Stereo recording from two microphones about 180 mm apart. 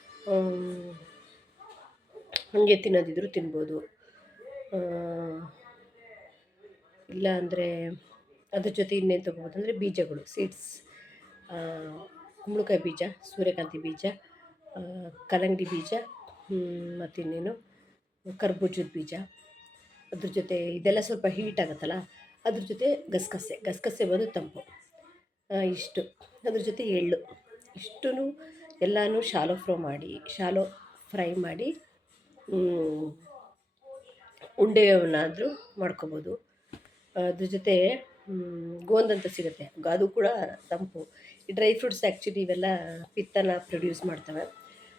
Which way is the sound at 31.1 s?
15° right (ahead or behind).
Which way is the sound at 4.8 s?
15° right (ahead or behind).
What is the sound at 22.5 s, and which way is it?
Speech, 25° right (ahead or behind).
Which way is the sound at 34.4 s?
15° right (ahead or behind).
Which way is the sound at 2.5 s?
15° right (ahead or behind).